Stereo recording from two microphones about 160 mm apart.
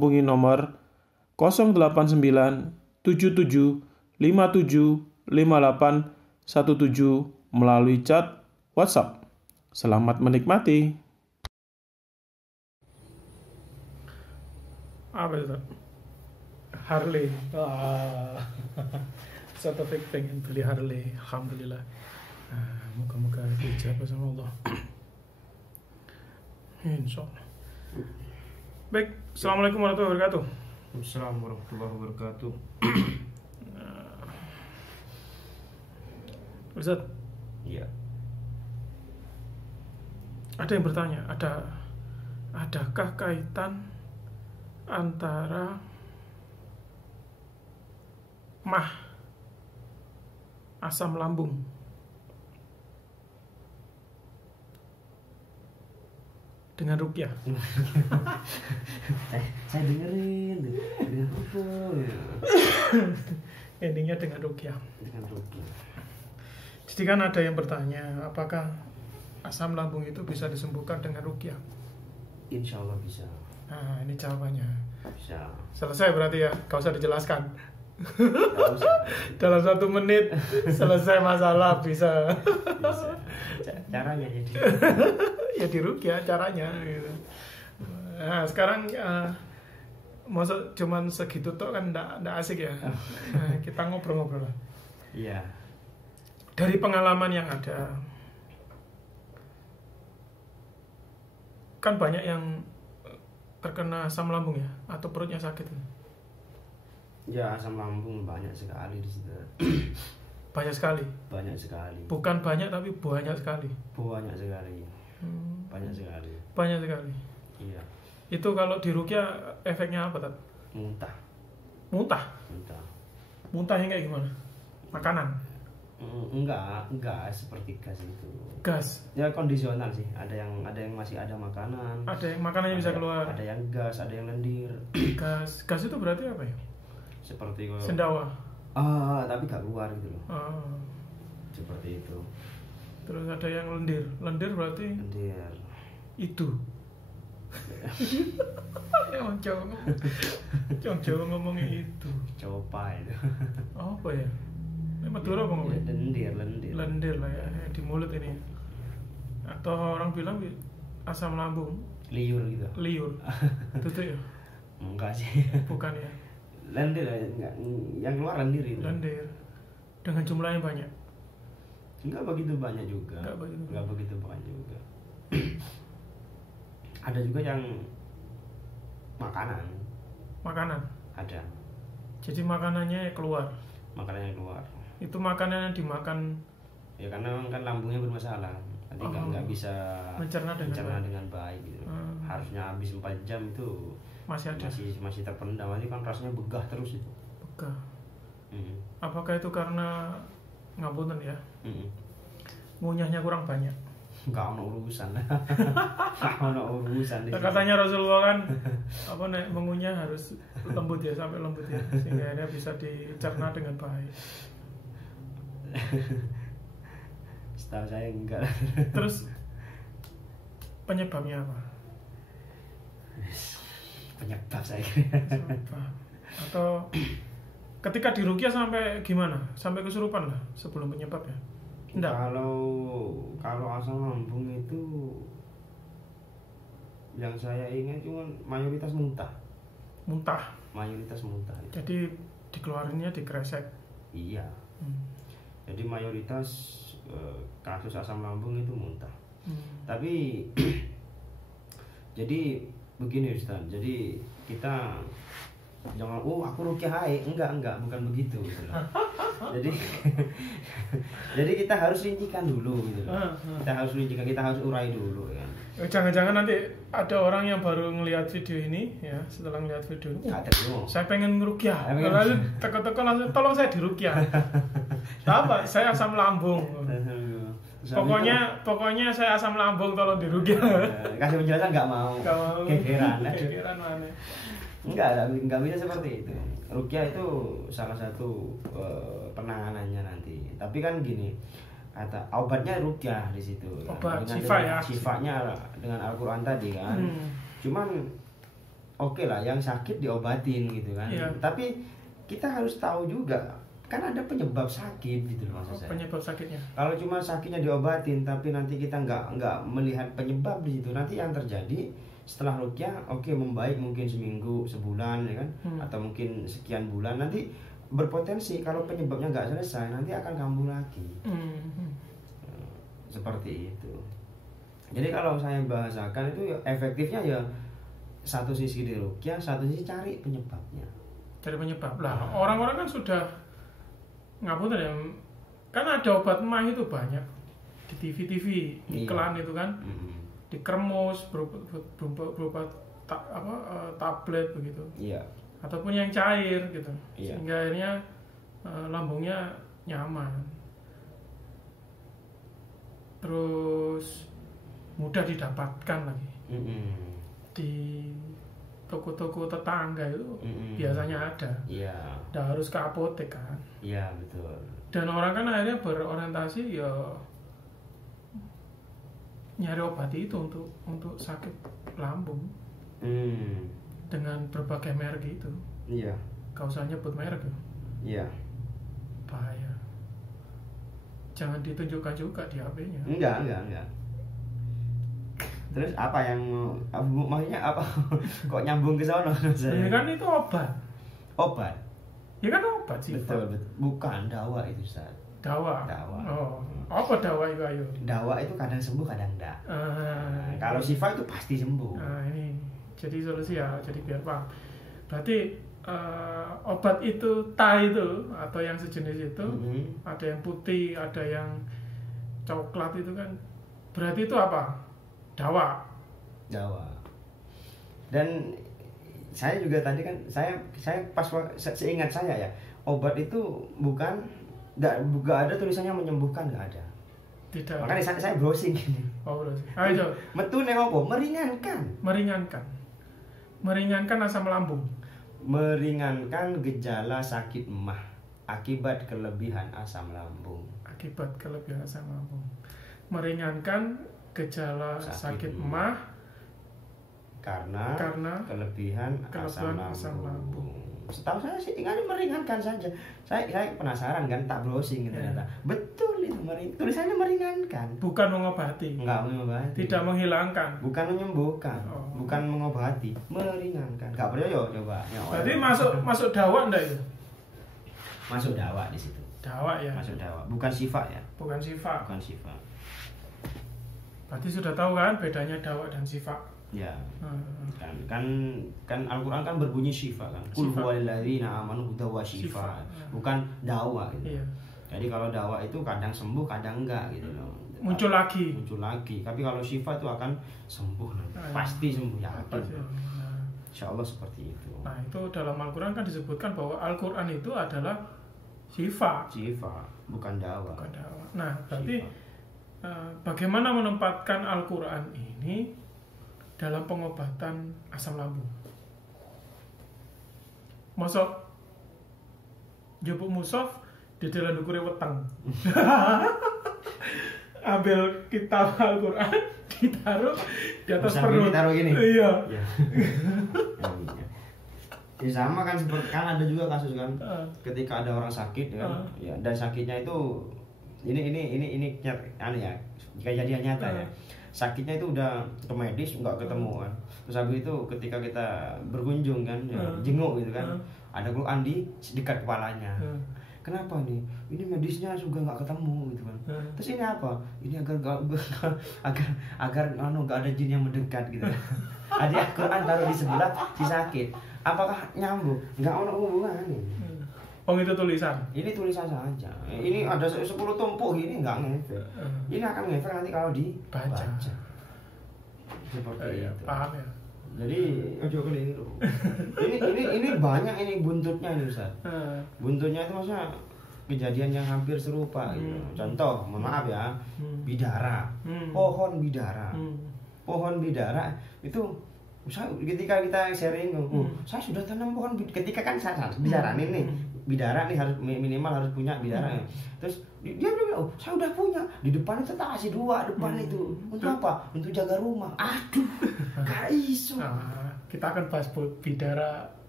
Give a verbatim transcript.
hubungi nomor nol delapan sembilan tujuh tujuh lima tujuh lima delapan satu tujuh melalui chat WhatsApp. Selamat menikmati. Apa itu? Harley. Ah. Saya Taufik pengen beli Harley. Alhamdulillah. Ah, muka-muka dijabah sama Allah. Insya Allah. Baik, Assalamualaikum warahmatullahi wabarakatuh. Assalamualaikum warahmatullahi wabarakatuh. Ustaz. Iya. Ada yang bertanya, ada adakah kaitan antara mah asam lambung? Dengan ruqyah. eh, saya dengerin dengan apa ya? Endingnya dengan ruqyah. Dengan ruqyah. Jadi kan ada yang bertanya, apakah asam lambung itu bisa disembuhkan dengan ruqyah? Insya Allah bisa. Nah, ini jawabannya. Bisa. Selesai berarti ya, gak usah dijelaskan. Gak usah. Dalam satu menit selesai masalah bisa. Bisa. Caranya jadi. Ya di ruqyah caranya gitu. Nah sekarang uh, maksud cuman segitu tuh kan ndak ndak asik ya. Nah, kita ngobrol-ngobrol lah. Iya. Dari pengalaman yang ada, kan banyak yang terkena asam lambung ya, atau perutnya sakit. Ya asam lambung banyak sekali di situ. Banyak sekali. Banyak sekali. Bukan banyak tapi banyak sekali. Banyak sekali. Hmm. Banyak sekali. Banyak sekali. Iya. Itu kalau di ruqyah efeknya apa, Tat? Muntah. Muntah? Muntah. Muntahnya kayak gimana? Makanan? Enggak, enggak seperti gas itu. Gas? Ya kondisional sih. Ada yang ada yang masih ada makanan. Ada yang makanannya ada, bisa keluar. Ada yang gas, ada yang lendir. Gas. Gas itu berarti apa ya? Seperti kalau sendawa. Ah, tapi gak keluar gitu loh. Ah. Seperti itu. Terus ada yang lendir. Lendir berarti lendir. Itu. Yang cowok Yang cowok ngomongnya itu. Copai itu. Oh, apa ya? Ini Madura apa ngomongnya? Lendir, lendir. Lendir lah ya, di mulut ini. Atau orang bilang asam lambung. Liur gitu. Liur. Itu ya? Enggak sih. Bukan ya? Lendir enggak. Yang keluar lendir itu. Lendir. Dengan jumlah yang banyak. Enggak begitu banyak juga. Enggak begitu, Enggak begitu banyak juga. Ada juga yang makanan. Makanan? Ada. Jadi makanannya keluar? Makanannya keluar. Itu makanan yang dimakan? Ya karena kan lambungnya bermasalah. Nanti oh, nggak bisa mencerna dengan, mencerna dengan baik gitu. Hmm. Harusnya habis empat jam itu masih ada? Masih, masih terpendam. Nanti kan rasanya begah terus itu. Begah? Hmm. Apakah itu karena ngapunten ya? Hmm. Ngunyahnya kurang banyak? Nggak ada urusan. Nggak ada urusan. Katanya Rasulullah kan apa nih, mengunyah harus lembut ya, sampai lembut ya, sehingga ini bisa dicerna dengan baik. Setahu saya enggak. Terus penyebabnya apa? Penyebab saya kira. Atau ketika diruqyah sampai gimana? Sampai kesurupan lah sebelum penyebabnya? Enggak. Kalau kalau asam lambung itu yang saya ingat cuma mayoritas muntah. Muntah. Mayoritas muntah. Itu. Jadi dikeluarinnya dikresek. Iya. Hmm. Jadi mayoritas uh, kasus asam lambung itu muntah. Hmm. Tapi jadi begini Ustaz. Jadi kita jangan oh aku ruqyah hai, enggak enggak bukan begitu gitu loh. Jadi jadi kita harus rincikan dulu gitu loh. Kita harus rincikan, kita harus urai dulu ya. Jangan-jangan nanti ada orang yang baru ngelihat video ini ya, setelah ngelihat video ini, oh, saya pengen ngeruqyah. Lalu teko-teko langsung tolong saya diruqyah. Apa? Saya asam lambung. Pokoknya pokoknya saya asam lambung tolong diruqyah. Kasih penjelasan enggak mau. Enggak mau. Kegeran. Kegeran mana? Enggak, enggak bisa seperti itu. Ruqyah itu salah satu uh, penanganannya nanti. Tapi kan gini, kata obatnya ruqyah di situ. Obat kan? Syifa ya. Sifanya dengan Al-Qur'an tadi kan. Hmm. Cuman oke okay lah, yang sakit diobatin gitu kan. Yeah. Tapi kita harus tahu juga kan ada penyebab sakit gitu loh maksud saya. Penyebab sakitnya. Kalau cuma sakitnya diobatin tapi nanti kita nggak nggak melihat penyebab di situ, nanti yang terjadi setelah ruqyah oke okay, membaik mungkin seminggu, sebulan ya kan, hmm. atau mungkin sekian bulan, nanti berpotensi kalau penyebabnya nggak selesai nanti akan kambuh lagi. Mm-hmm. Seperti itu. Jadi kalau saya bahasakan itu ya, efektifnya ya satu sisi diruqyah, satu sisi cari penyebabnya. Cari penyebab lah. Orang-orang kan sudah ngapunten ya, kan ada obat mah itu banyak di T V T V iklan iya. itu kan, mm-hmm. dikremus berupa, berupa, berupa ta, apa uh, tablet begitu. Iya. Ataupun yang cair gitu, iya. sehingga akhirnya uh, lambungnya nyaman, terus mudah didapatkan lagi. Mm-hmm. Di toko-toko tetangga itu mm-hmm. biasanya ada, iya. nggak harus ke apotek kan. Iya betul. Dan orang kan akhirnya berorientasi ya nyari obat itu untuk untuk sakit lambung. Mm. Dengan berbagai merek itu. Iya. Gak usah nyebut merek ya. Iya. Bahaya. Jangan ditunjukkan juga di H P-nya. Enggak, enggak, enggak. Terus apa yang maksudnya apa? Kok nyambung ke sana? Ya kan itu obat. Obat. Ya kan obat sih. Betul, betul. Bukan dawa itu, Ustaz. Dawa. Dawa. Oh. Apa dawa itu ayo? Dawa itu kadang sembuh, kadang enggak. Ah, nah, kalau sifat itu pasti sembuh. Nah, ini jadi solusi ya, jadi biar paham. Berarti uh, obat itu Thai itu atau yang sejenis itu, mm-hmm. ada yang putih, ada yang coklat itu kan, berarti itu apa? Dawa. Dawa. Dan saya juga tadi kan, saya saya pas seingat saya ya, obat itu bukan nggak nggak ada tulisannya menyembuhkan, nggak ada. Tidak. Makanya saya, saya browsing gini. Oh browsing. Ayo. Metune apa? Meringankan. Meringankan. Meringankan asam lambung. Meringankan gejala sakit emah akibat kelebihan asam lambung. Akibat kelebihan asam lambung. Meringankan gejala sakit, sakit emah karena karena kelebihan, kelebihan asam, asam lambung. Setahu saya sih ini meringankan saja. Saya saya penasaran kan, tak browsing ternyata. Yeah. Betul itu, mering, tulisannya meringankan. Bukan mengobati. Enggak mengobati. Tidak menghilangkan. Bukan menyembuhkan. Oh. Bukan mengobati, meringankan. Enggak percaya yo coba. Berarti masuk masuk dawa enggak itu? Masuk dawa di situ. Dawa ya. Masuk dawa, bukan sifat ya. Bukan sifat. Bukan sifat. Berarti sudah tahu kan bedanya dawa dan sifat. Ya, hmm. kan kan kan Al-Quran kan berbunyi syifa kan. Qul huwalladzina amanu hudan wa syifa. Bukan dawa gitu. Iya. Jadi kalau dawa itu kadang sembuh, kadang enggak gitu loh. Muncul lagi. Muncul lagi. Tapi kalau syifa itu akan sembuh, nah, pasti sembuh ya. Nah. Insyaallah seperti itu. Nah, itu dalam Al-Quran kan disebutkan bahwa Al-Quran itu adalah syifa. Syifa, bukan dawa. Bukan dawa. Nah, berarti uh, bagaimana menempatkan Al-Quran ini dalam pengobatan asam lambung? Masuk jupuk mushaf di dalam dukure weteng. Ambil kitab Al-Quran ditaruh di atas perut. Ditaruh gini. Iya. Ya. Ya sama kan, seperti kan ada juga kasus kan, uh. ketika ada orang sakit kan, uh. ya, dan sakitnya itu ini ini ini ini aneh ya, kejadian nyata uh. ya. Sakitnya itu udah ke medis nggak ketemu kan, terus habis itu ketika kita berkunjung kan, ya, uh. jenguk gitu kan, uh. ada keluhan di dekat kepalanya. Uh. Kenapa nih? Ini medisnya juga nggak ketemu gitu kan. Uh. Terus ini apa? Ini agar agar agar anu nggak ada jin yang mendekat gitu. Ada Al-Quran taruh di sebelah si sakit. Apakah nyambung? Nggak ada hubungan nih. Oh itu tulisan? Ini tulisan saja. Ini ada sepuluh tumpuk ini nggak ngefek. Ini akan ngefek nanti kalau dibaca. Seperti eh, itu. Paham ya? Jadi ojo keliru. Ini ini ini banyak ini buntutnya ini Ustaz. Buntutnya itu maksudnya kejadian yang hampir serupa gitu. Hmm. Contoh, mohon maaf ya, hmm. bidara. Hmm. Pohon bidara. Hmm. Pohon bidara itu saya, ketika kita sharing, oh, hmm. saya sudah tanam pohon bidara. Ketika kan saya bicara nih nih, bidara nih harus minimal harus punya bidara. Hmm. Terus dia bilang, oh saya udah punya. Di depan itu tak kasih dua depan hmm. itu. Untuk apa? Untuk jaga rumah. Aduh, gak iso. Nah, kita akan bahas bidara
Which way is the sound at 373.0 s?
5° right (ahead or behind).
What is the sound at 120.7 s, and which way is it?
Speech, 10° right (ahead or behind).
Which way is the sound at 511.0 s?
10° left (ahead or behind).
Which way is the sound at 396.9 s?
15° left (ahead or behind).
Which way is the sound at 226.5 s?
Centre (ahead or behind).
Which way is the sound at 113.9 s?
10° right (ahead or behind).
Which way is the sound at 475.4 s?
15° left (ahead or behind).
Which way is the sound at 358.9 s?
5° left (ahead or behind).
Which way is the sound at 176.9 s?
5° right (ahead or behind).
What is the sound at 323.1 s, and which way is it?
Speech, 5° right (ahead or behind).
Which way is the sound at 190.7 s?
5° right (ahead or behind).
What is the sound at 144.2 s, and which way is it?
A man's voice, 15° left (ahead or behind).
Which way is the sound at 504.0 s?
5° left (ahead or behind).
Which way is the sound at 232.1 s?
10° right (ahead or behind).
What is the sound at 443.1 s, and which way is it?
A woman's voice, 5° left (ahead or behind).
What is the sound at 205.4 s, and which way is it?
Speech, 15° left (ahead or behind).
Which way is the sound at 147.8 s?
5° right (ahead or behind).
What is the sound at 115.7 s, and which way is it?
Speech, 5° right (ahead or behind).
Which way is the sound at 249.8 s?
5° right (ahead or behind).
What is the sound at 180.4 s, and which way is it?
Speech, 5° left (ahead or behind).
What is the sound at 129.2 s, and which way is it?
Speech, 5° right (ahead or behind).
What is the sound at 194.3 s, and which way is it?
Speech, 15° left (ahead or behind).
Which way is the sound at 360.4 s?
5° right (ahead or behind).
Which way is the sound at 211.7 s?
Centre (ahead or behind).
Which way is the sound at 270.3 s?
Centre (ahead or behind).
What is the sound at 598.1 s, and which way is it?
Speech, 10° left (ahead or behind).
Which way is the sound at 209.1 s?
15° left (ahead or behind).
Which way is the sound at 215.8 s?
Centre (ahead or behind).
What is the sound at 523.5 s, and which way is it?
Chuckle, 5° left (ahead or behind).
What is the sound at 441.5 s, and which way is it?
Speech, 10° left (ahead or behind).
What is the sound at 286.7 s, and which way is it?
A man's voice, 15° right (ahead or behind).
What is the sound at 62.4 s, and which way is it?
Cough, 20° left (ahead or behind).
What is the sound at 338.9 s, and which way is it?
Speech, 5° left (ahead or behind).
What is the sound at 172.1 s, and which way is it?
Speech, 5° right (ahead or behind).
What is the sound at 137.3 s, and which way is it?
Speech, 5° right (ahead or behind).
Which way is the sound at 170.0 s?
10° left (ahead or behind).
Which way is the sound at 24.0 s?
5° right (ahead or behind).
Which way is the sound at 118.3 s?
5° left (ahead or behind).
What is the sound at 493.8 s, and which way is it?
Speech, 5° right (ahead or behind).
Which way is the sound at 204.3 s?
Centre (ahead or behind).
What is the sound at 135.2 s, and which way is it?
Speech, 15° left (ahead or behind).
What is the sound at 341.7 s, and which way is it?
Mantra, 10° left (ahead or behind).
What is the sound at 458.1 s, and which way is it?
Speech, 20° left (ahead or behind).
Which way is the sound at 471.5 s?
10° left (ahead or behind).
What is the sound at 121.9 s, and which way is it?
Speech, 10° left (ahead or behind).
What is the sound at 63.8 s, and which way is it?
Speech, centre (ahead or behind).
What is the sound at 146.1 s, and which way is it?
Speech, 15° left (ahead or behind).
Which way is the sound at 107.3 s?
15° right (ahead or behind).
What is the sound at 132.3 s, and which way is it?
Speech, 15° left (ahead or behind).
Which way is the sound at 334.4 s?
5° left (ahead or behind).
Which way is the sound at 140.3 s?
10° left (ahead or behind).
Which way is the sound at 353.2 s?
5° left (ahead or behind).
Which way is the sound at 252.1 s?
5° right (ahead or behind).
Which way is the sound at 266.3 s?
Centre (ahead or behind).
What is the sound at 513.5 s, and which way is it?
A man's voice, 10° left (ahead or behind).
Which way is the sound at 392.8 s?
15° left (ahead or behind).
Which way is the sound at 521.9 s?
10° left (ahead or behind).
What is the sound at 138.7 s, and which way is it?
Speech, centre (ahead or behind).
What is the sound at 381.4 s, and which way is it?
A man's voice, 5° left (ahead or behind).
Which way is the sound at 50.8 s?
Centre (ahead or behind).